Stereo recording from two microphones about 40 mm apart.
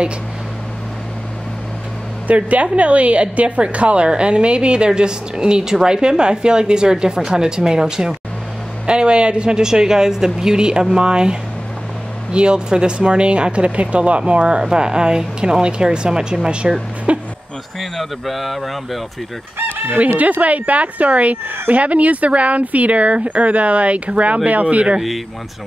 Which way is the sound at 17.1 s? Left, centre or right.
Right.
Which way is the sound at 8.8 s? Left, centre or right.
Right.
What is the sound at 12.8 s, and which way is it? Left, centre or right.
Speech, right.